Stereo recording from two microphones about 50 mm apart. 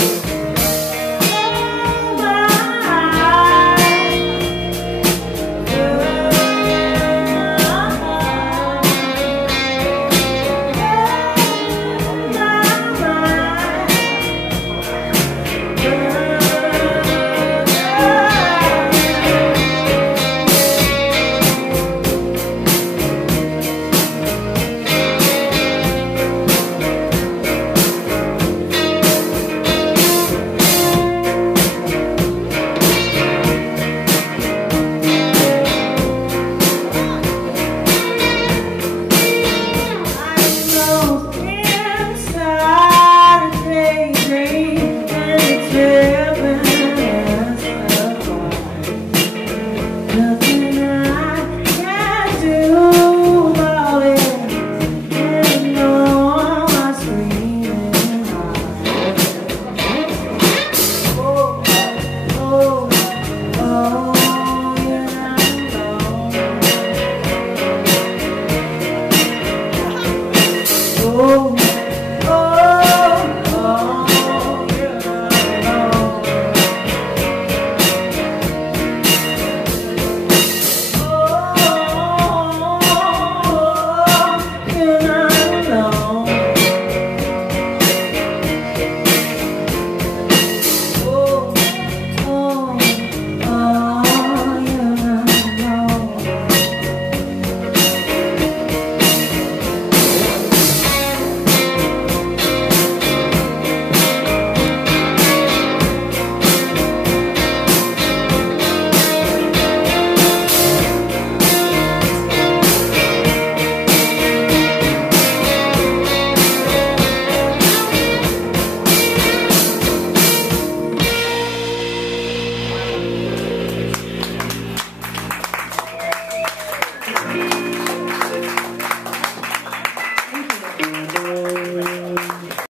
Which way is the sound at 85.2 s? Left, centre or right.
Centre.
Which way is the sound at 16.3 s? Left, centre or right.
Centre.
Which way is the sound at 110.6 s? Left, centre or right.
Centre.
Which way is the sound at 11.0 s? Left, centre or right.
Centre.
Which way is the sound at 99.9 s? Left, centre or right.
Centre.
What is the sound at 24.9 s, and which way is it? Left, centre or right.
Music, centre.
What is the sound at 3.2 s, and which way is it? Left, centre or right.
Music, centre.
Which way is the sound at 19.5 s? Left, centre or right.
Centre.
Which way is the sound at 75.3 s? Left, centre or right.
Centre.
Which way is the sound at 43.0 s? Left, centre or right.
Right.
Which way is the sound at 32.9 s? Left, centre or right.
Centre.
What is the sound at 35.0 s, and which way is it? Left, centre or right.
Music, centre.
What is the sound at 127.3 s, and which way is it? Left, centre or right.
Music, centre.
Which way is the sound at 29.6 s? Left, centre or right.
Centre.